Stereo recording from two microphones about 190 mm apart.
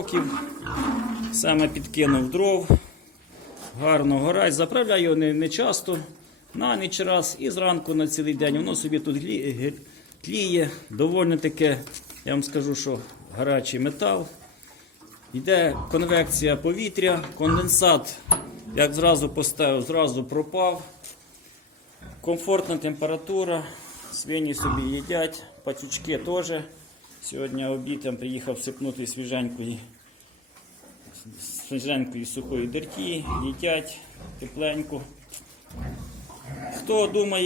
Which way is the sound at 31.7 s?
35° left (ahead or behind).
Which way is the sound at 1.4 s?
55° left (ahead or behind).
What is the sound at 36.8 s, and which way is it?
Speech, 45° left (ahead or behind).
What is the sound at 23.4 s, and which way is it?
Speech, 25° left (ahead or behind).